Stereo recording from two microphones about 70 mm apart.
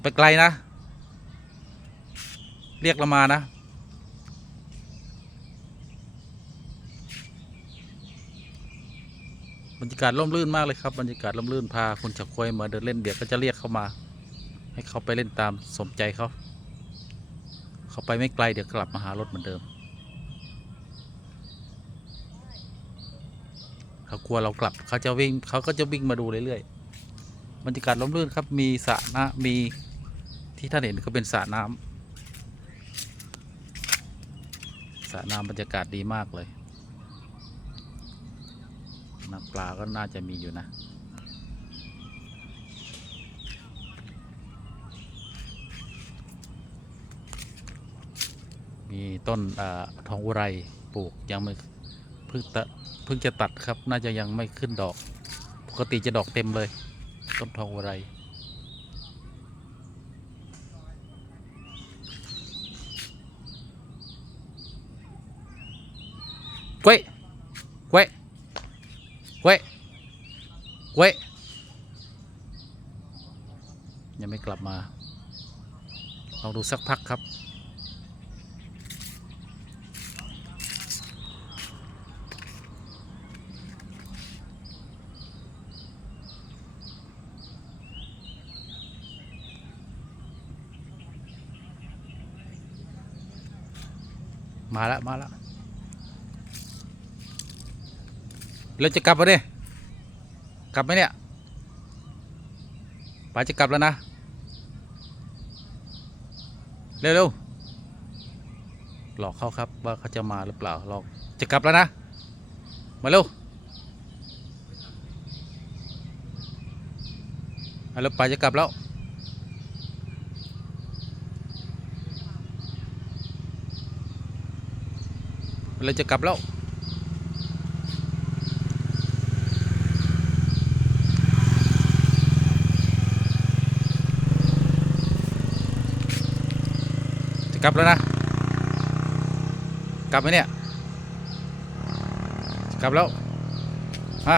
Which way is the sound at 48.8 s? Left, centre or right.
Centre.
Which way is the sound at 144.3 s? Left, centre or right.
Centre.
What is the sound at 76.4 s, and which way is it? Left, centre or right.
Speech, centre.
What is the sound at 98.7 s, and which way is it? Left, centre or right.
Speech, centre.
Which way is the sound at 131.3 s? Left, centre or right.
Centre.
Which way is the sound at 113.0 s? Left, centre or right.
Centre.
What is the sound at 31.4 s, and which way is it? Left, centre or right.
Speech, centre.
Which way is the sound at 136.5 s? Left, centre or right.
Right.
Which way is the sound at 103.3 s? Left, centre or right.
Centre.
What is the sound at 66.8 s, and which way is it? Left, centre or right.
Speech, right.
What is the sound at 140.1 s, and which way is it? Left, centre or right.
Speech, centre.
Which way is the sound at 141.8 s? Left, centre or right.
Right.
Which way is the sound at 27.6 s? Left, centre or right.
Centre.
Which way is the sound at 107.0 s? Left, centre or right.
Centre.